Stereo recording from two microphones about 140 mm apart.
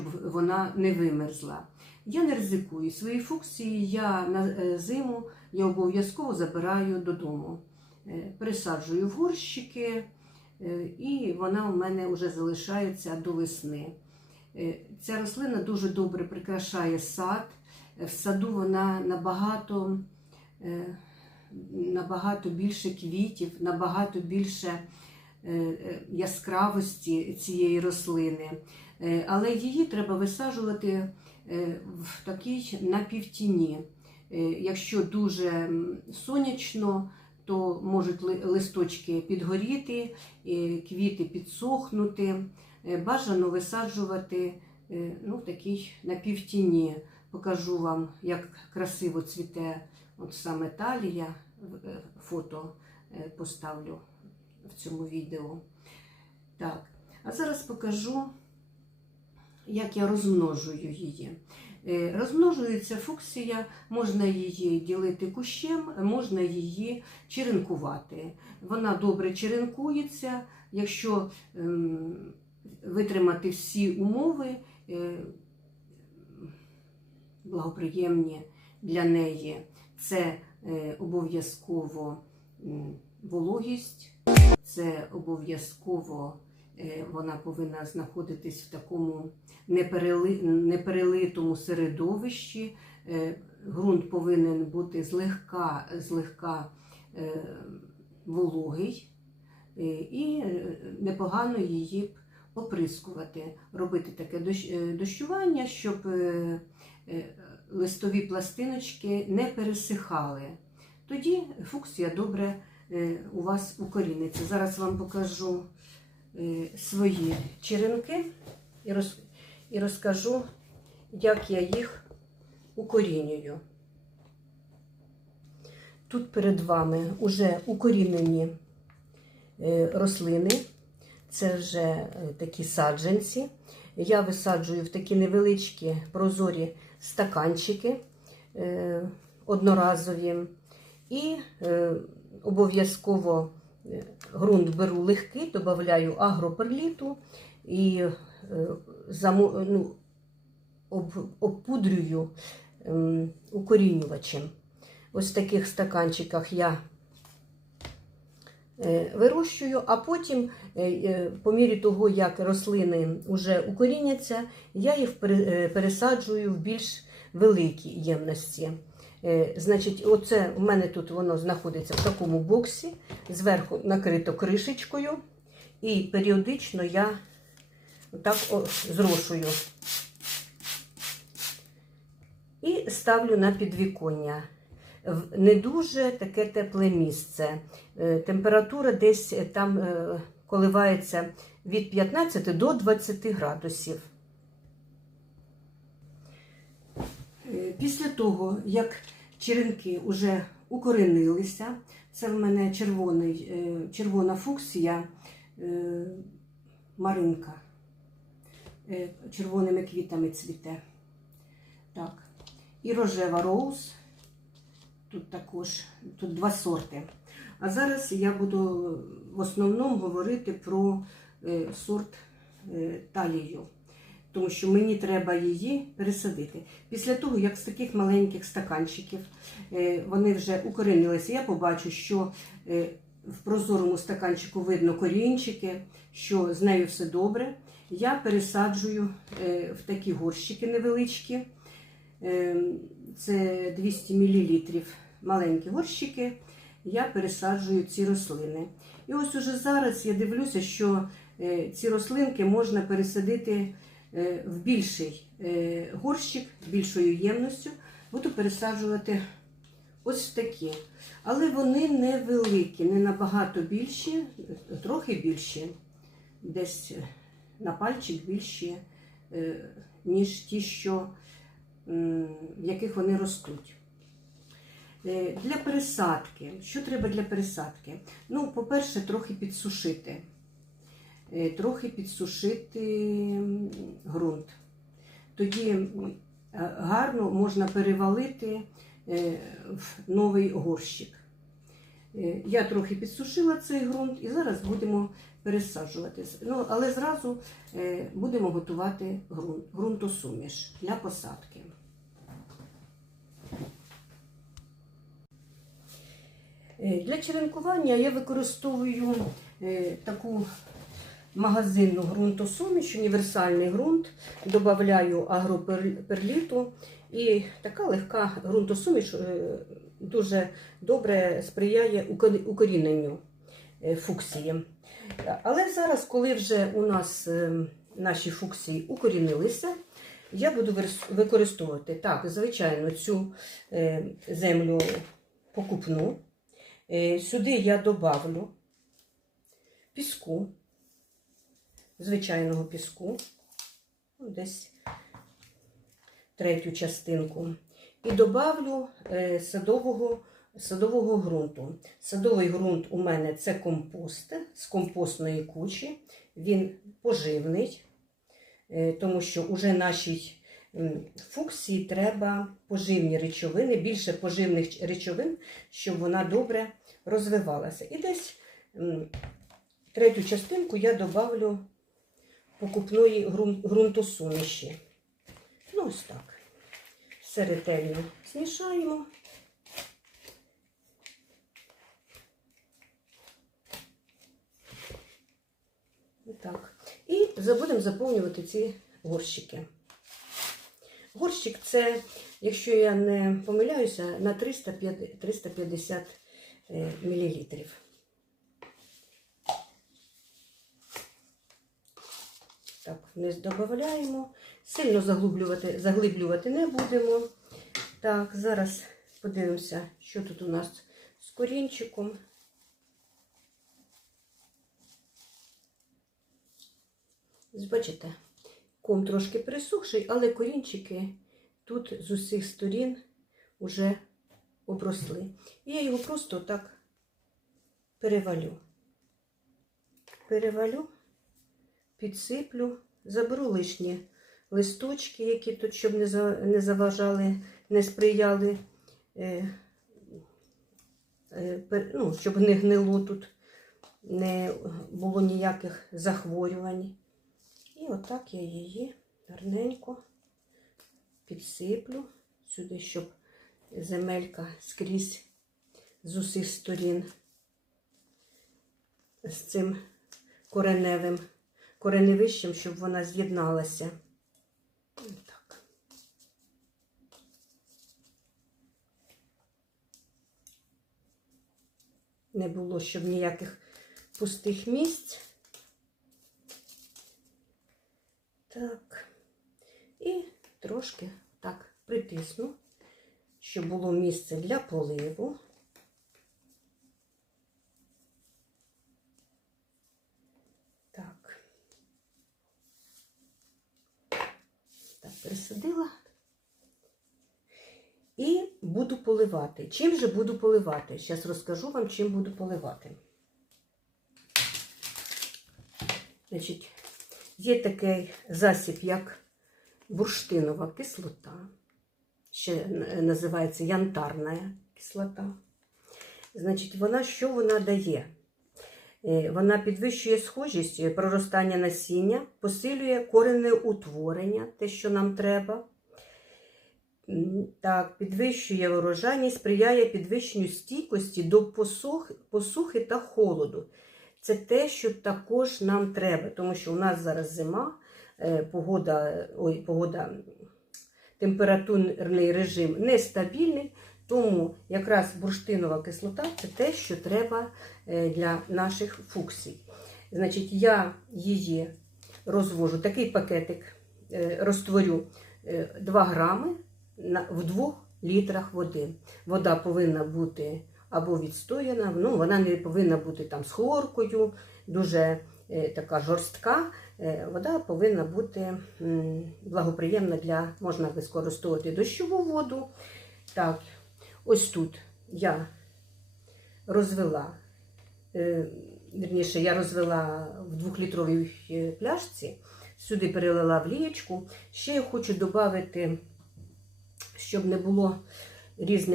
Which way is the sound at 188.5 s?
20° right (ahead or behind).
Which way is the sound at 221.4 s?
15° right (ahead or behind).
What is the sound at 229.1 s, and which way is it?
Speech, centre (ahead or behind).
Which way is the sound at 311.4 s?
30° right (ahead or behind).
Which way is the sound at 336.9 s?
35° right (ahead or behind).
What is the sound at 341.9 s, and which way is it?
Speech, 25° right (ahead or behind).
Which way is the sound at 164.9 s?
25° right (ahead or behind).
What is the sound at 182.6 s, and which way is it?
Speech, 15° right (ahead or behind).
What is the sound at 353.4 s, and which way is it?
Speech, 30° right (ahead or behind).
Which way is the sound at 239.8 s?
20° right (ahead or behind).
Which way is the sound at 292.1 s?
15° right (ahead or behind).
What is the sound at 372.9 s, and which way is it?
Speech, 30° right (ahead or behind).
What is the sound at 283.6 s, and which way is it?
Music, 20° right (ahead or behind).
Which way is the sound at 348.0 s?
30° right (ahead or behind).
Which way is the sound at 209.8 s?
15° right (ahead or behind).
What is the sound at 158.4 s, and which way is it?
Speech, 25° right (ahead or behind).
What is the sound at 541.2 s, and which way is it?
Speech, 20° right (ahead or behind).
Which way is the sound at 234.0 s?
20° right (ahead or behind).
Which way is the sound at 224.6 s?
20° right (ahead or behind).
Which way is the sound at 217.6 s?
15° right (ahead or behind).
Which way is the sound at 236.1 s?
20° right (ahead or behind).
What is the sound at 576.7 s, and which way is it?
Speech, 25° right (ahead or behind).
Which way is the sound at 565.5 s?
25° right (ahead or behind).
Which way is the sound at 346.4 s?
35° right (ahead or behind).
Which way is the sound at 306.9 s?
30° right (ahead or behind).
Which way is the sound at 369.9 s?
30° right (ahead or behind).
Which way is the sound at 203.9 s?
15° right (ahead or behind).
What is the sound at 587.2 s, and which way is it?
Speech, 20° right (ahead or behind).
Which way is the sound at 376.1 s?
40° right (ahead or behind).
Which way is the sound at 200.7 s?
20° right (ahead or behind).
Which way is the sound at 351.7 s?
30° right (ahead or behind).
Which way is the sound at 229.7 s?
20° right (ahead or behind).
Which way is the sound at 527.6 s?
20° right (ahead or behind).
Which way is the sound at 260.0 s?
25° right (ahead or behind).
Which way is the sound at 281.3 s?
20° right (ahead or behind).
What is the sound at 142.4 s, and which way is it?
Speech, 30° right (ahead or behind).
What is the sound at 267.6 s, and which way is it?
Speech, 20° right (ahead or behind).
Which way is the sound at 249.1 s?
15° right (ahead or behind).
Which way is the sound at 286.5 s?
20° right (ahead or behind).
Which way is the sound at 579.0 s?
25° right (ahead or behind).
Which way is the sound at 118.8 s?
5° right (ahead or behind).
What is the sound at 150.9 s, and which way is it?
Speech, 30° right (ahead or behind).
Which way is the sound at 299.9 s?
20° right (ahead or behind).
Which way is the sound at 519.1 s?
20° right (ahead or behind).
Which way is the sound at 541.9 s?
20° right (ahead or behind).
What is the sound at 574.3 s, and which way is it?
Speech, 10° right (ahead or behind).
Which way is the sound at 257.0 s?
15° right (ahead or behind).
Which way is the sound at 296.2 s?
20° right (ahead or behind).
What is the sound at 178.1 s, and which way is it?
Speech, 15° right (ahead or behind).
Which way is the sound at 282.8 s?
20° right (ahead or behind).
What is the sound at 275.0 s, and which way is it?
Speech, 15° right (ahead or behind).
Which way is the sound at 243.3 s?
20° right (ahead or behind).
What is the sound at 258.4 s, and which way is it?
Speech, 20° right (ahead or behind).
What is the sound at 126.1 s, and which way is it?
Speech, 25° right (ahead or behind).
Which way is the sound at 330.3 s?
25° right (ahead or behind).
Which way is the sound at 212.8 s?
20° right (ahead or behind).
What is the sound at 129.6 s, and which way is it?
Speech, 35° right (ahead or behind).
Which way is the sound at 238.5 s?
15° right (ahead or behind).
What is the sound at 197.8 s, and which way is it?
Speech, 15° right (ahead or behind).